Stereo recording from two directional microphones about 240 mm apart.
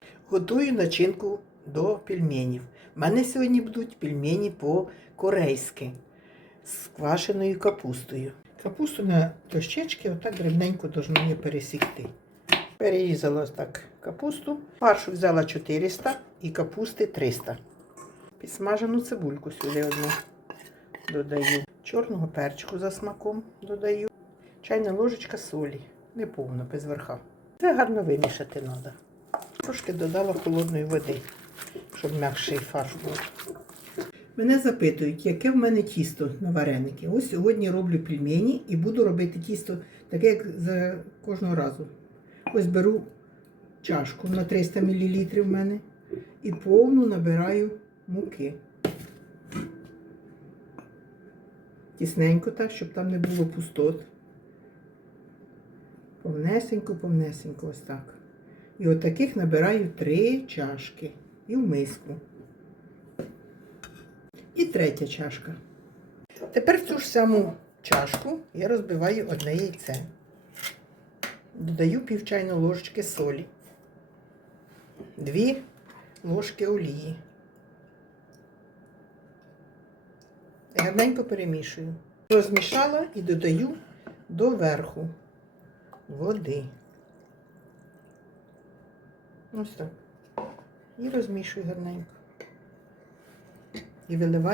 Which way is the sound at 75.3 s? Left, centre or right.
Right.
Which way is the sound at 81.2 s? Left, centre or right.
Right.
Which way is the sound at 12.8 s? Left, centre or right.
Centre.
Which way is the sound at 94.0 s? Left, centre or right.
Right.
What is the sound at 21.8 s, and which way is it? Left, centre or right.
A woman's voice, centre.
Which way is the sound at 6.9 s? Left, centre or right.
Centre.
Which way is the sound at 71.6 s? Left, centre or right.
Right.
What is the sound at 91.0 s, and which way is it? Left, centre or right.
Speech, right.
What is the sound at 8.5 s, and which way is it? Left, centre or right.
Speech, right.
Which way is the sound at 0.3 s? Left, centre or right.
Centre.